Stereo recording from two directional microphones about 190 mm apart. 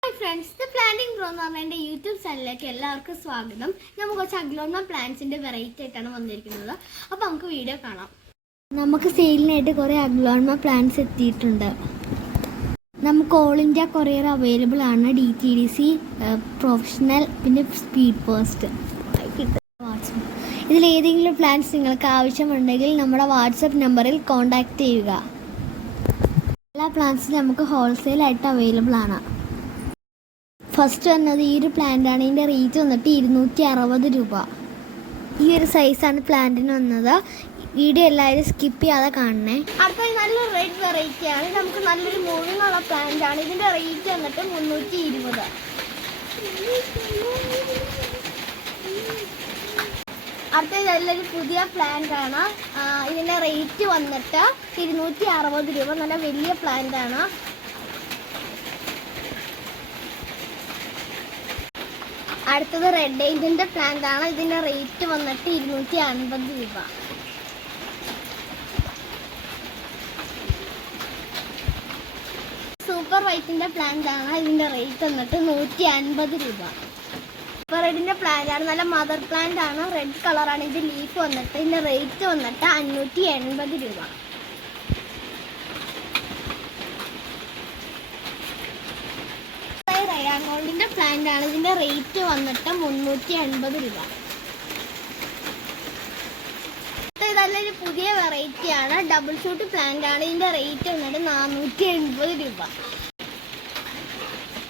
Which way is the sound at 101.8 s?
30° left (ahead or behind).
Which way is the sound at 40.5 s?
25° left (ahead or behind).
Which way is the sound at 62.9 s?
10° left (ahead or behind).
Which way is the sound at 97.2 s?
35° left (ahead or behind).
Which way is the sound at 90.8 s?
45° left (ahead or behind).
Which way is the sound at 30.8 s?
30° right (ahead or behind).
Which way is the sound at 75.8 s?
25° left (ahead or behind).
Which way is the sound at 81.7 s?
15° left (ahead or behind).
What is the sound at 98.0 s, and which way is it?
A child's voice, 35° left (ahead or behind).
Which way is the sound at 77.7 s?
10° left (ahead or behind).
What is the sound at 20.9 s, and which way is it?
Speech, 35° right (ahead or behind).